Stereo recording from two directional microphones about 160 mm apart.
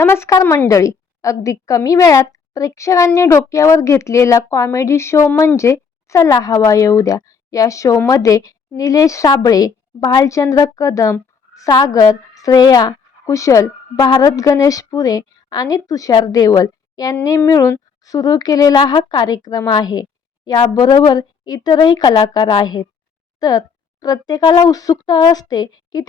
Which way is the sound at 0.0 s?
15° left (ahead or behind).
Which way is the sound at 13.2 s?
20° left (ahead or behind).